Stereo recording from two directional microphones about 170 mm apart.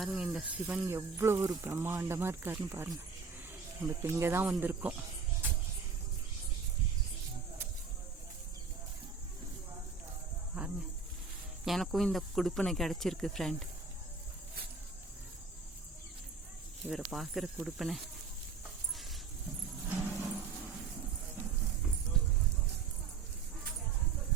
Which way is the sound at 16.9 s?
Centre (ahead or behind).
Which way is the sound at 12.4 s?
Centre (ahead or behind).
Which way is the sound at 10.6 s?
5° right (ahead or behind).